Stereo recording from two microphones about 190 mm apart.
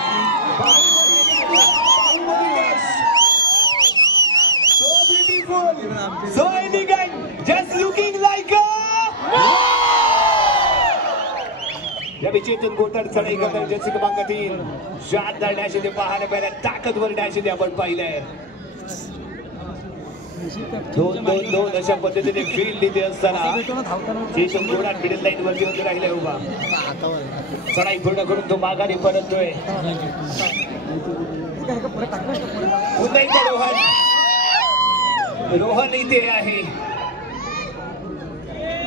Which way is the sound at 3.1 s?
20° left (ahead or behind).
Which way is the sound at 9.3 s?
25° left (ahead or behind).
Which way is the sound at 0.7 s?
15° left (ahead or behind).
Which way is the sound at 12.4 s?
30° left (ahead or behind).